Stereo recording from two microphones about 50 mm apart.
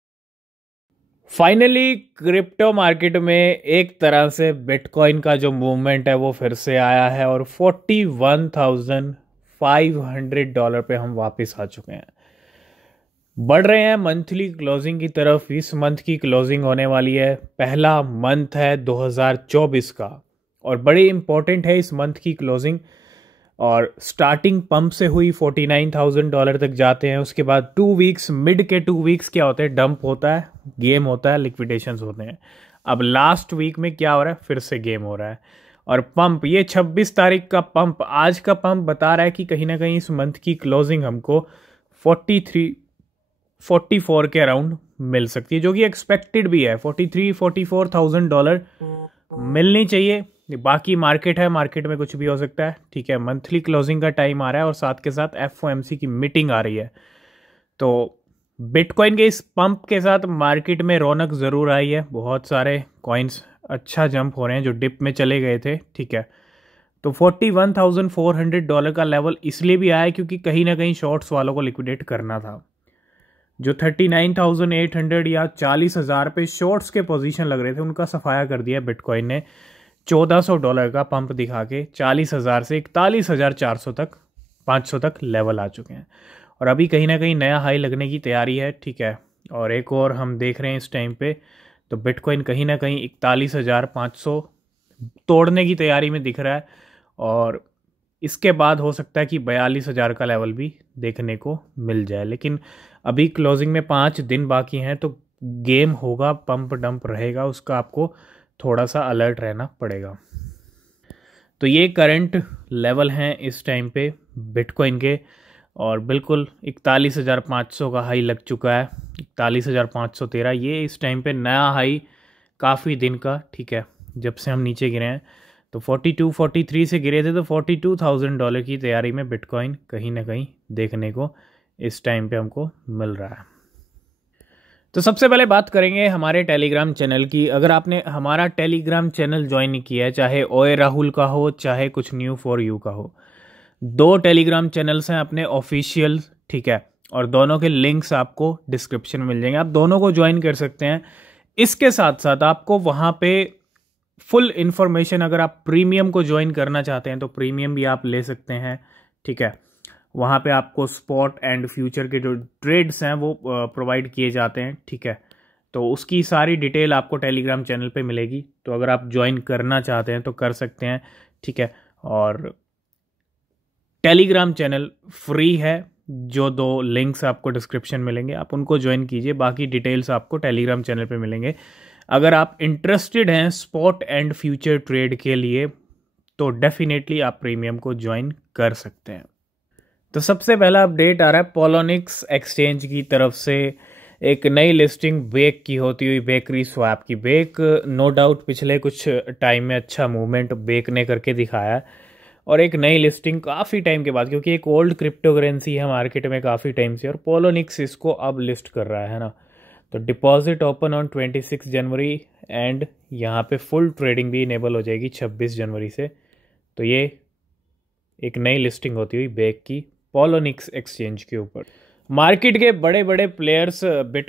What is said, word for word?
Finally crypto market में एक तरह से बिटकॉइन का जो मूवमेंट है वो फिर से आया है और इकतालीस हज़ार पाँच सौ डॉलर पे हम वापस आ चुके हैं। बढ़ रहे हैं मंथली क्लोजिंग की तरफ। इस मंथ की क्लोजिंग होने वाली है, पहला मंथ है दो हज़ार चौबीस का और बड़ी इंपॉर्टेंट है इस मंथ की क्लोजिंग। और स्टार्टिंग पंप से हुई उनचास हज़ार डॉलर तक जाते हैं, उसके बाद टू वीक्स मिड के टू वीक्स क्या होते हैं, डंप होता है, गेम होता है, लिक्विडेशंस होते हैं। अब लास्ट वीक में क्या हो रहा है, फिर से गेम हो रहा है और पंप, ये छब्बीस तारीख का पंप, आज का पंप बता रहा है कि कहीं ना कहीं इस मंथ की क्लोजिंग हमको तैंतालीस चौवालीस के अराउंड मिल सकती है, जो कि एक्सपेक्टेड भी है। तैंतालीस चौवालीस हज़ार डॉलर मिलनी चाहिए। बाकी मार्केट है, मार्केट में कुछ भी हो सकता है, ठीक है। मंथली क्लोजिंग का टाइम आ रहा है और साथ के साथ एफ ओ एम सी की मीटिंग आ रही है, तो बिटकॉइन के इस पंप के साथ मार्केट में रौनक ज़रूर आई है। बहुत सारे कॉइन्स अच्छा जंप हो रहे हैं जो डिप में चले गए थे, ठीक है। तो इकतालीस हज़ार चार सौ डॉलर का लेवल इसलिए भी आया क्योंकि कहीं ना कहीं शॉर्ट्स वालों को लिक्विडेट करना था। जो उनतालीस हज़ार आठ सौ या चालीस हज़ार पे शॉर्ट्स के पोजीशन लग रहे थे, उनका सफाया कर दिया बिटकॉइन ने चौदह सौ डॉलर का पंप दिखा के चालीस हज़ार से इकतालीस हज़ार चार सौ तक पाँच सौ तक लेवल आ चुके हैं और अभी कहीं ना कहीं नया हाई लगने की तैयारी है, ठीक है। और एक और हम देख रहे हैं इस टाइम पे तो बिटकॉइन कहीं ना कहीं इकतालीस हज़ार पाँच सौ तोड़ने की तैयारी में दिख रहा है और इसके बाद हो सकता है कि बयालीस हज़ार का लेवल भी देखने को मिल जाए। लेकिन अभी क्लोजिंग में पाँच दिन बाकी हैं तो गेम होगा, पंप डंप रहेगा, उसका आपको थोड़ा सा अलर्ट रहना पड़ेगा। तो ये करंट लेवल हैं इस टाइम पे बिटकॉइन के और बिल्कुल इकतालीस हज़ार पाँच सौ का हाई लग चुका है, इकतालीस हज़ार पाँच सौ तेरह, ये इस टाइम पे नया हाई काफ़ी दिन का, ठीक है, जब से हम नीचे गिरे हैं। तो बयालीस तैंतालीस से गिरे थे तो बयालीस हज़ार डॉलर की तैयारी में बिटकॉइन कहीं ना कहीं देखने को इस टाइम पे हमको मिल रहा है। तो सबसे पहले बात करेंगे हमारे टेलीग्राम चैनल की। अगर आपने हमारा टेलीग्राम चैनल ज्वाइन किया है, चाहे ओए राहुल का हो चाहे कुछ न्यू फॉर यू का हो, दो टेलीग्राम चैनल्स हैं अपने ऑफिशियल, ठीक है, और दोनों के लिंक्स आपको डिस्क्रिप्शन में मिल जाएंगे, आप दोनों को ज्वाइन कर सकते हैं। इसके साथ साथ आपको वहाँ पे फुल इन्फॉर्मेशन, अगर आप प्रीमियम को ज्वाइन करना चाहते हैं तो प्रीमियम भी आप ले सकते हैं, ठीक है। वहाँ पे आपको स्पॉट एंड फ्यूचर के जो ट्रेड्स हैं वो प्रोवाइड किए जाते हैं, ठीक है। तो उसकी सारी डिटेल आपको टेलीग्राम चैनल पे मिलेगी, तो अगर आप ज्वाइन करना चाहते हैं तो कर सकते हैं, ठीक है। और टेलीग्राम चैनल फ्री है, जो दो लिंक्स आपको डिस्क्रिप्शन मिलेंगे आप उनको ज्वाइन कीजिए, बाकी डिटेल्स आपको टेलीग्राम चैनल पे मिलेंगे। अगर आप इंटरेस्टेड हैं स्पॉट एंड फ्यूचर ट्रेड के लिए तो डेफिनेटली आप प्रीमियम को ज्वाइन कर सकते हैं। तो सबसे पहला अपडेट आ रहा है पोलोनिक्स एक्सचेंज की तरफ से, एक नई लिस्टिंग बेक की होती हुई बेकरी स्वैप की। बेक नो डाउट पिछले कुछ टाइम में अच्छा मूवमेंट बेक ने करके दिखाया है और एक नई लिस्टिंग काफ़ी टाइम के बाद, क्योंकि एक ओल्ड क्रिप्टो करेंसी है मार्केट में काफ़ी टाइम से और पोलोनिक्स इसको अब लिस्ट कर रहा है ना। तो डिपॉजिट ओपन ऑन छब्बीस जनवरी एंड यहाँ पे फुल ट्रेडिंग भी इनेबल हो जाएगी छब्बीस जनवरी से। तो ये एक नई लिस्टिंग होती हुई बेक की पोलोनिक्स एक्सचेंज के ऊपर। मार्केट के बड़े बड़े प्लेयर्स बिट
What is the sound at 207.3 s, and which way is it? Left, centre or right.
Speech, centre.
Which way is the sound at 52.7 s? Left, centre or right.
Centre.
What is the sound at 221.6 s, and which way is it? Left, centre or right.
Speech, centre.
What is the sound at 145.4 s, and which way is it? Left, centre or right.
Speech, centre.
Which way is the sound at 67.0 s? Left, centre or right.
Left.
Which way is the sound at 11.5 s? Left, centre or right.
Centre.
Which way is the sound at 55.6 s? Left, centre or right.
Right.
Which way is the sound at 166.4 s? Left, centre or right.
Left.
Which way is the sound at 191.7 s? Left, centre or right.
Centre.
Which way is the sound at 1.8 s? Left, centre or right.
Right.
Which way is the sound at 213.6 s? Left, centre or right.
Centre.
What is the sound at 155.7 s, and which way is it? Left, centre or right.
Speech, right.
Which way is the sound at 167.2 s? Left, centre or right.
Left.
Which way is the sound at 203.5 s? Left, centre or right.
Centre.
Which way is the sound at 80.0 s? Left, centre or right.
Centre.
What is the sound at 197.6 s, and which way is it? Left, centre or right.
Speech, centre.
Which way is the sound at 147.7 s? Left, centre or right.
Centre.